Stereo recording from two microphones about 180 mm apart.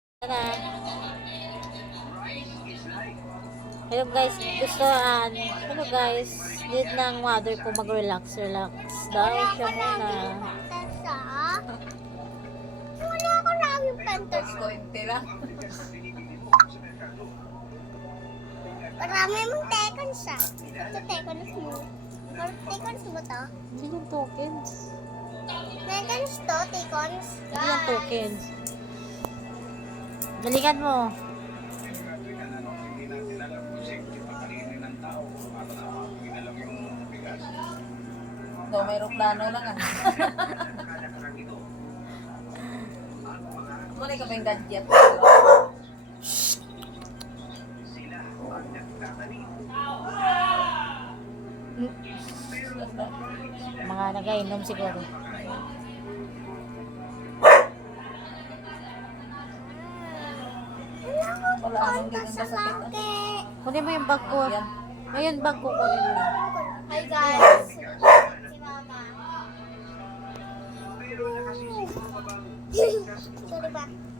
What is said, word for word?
Tara. Hello guys, gusto an hello guys, need ng mother ko mag-relax, relax daw siya muna. Wala ko lang yung pentas ko. Marami mong tekons siya. Ito tekons mo. Tekons mo to? Hindi yung tokens. Tekons to, tekons. Hindi yung tokens. Balikan mo. No, may aeroplano lang ah. Muna ka ba yung gadget? Mga nagainom siguro. Wala akong hindi sa sakit. Kunin mo yung bag ko. Ngayon bag ko kunin mo. Hi guys. Si Mama. Sorry ba?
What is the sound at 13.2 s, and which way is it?
Music, 5° right (ahead or behind).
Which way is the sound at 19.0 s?
5° right (ahead or behind).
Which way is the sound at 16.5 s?
55° right (ahead or behind).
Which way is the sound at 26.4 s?
5° right (ahead or behind).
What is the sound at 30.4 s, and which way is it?
A child's voice, 5° right (ahead or behind).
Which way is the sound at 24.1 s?
20° right (ahead or behind).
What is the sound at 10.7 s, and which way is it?
Music, 5° right (ahead or behind).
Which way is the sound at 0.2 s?
5° right (ahead or behind).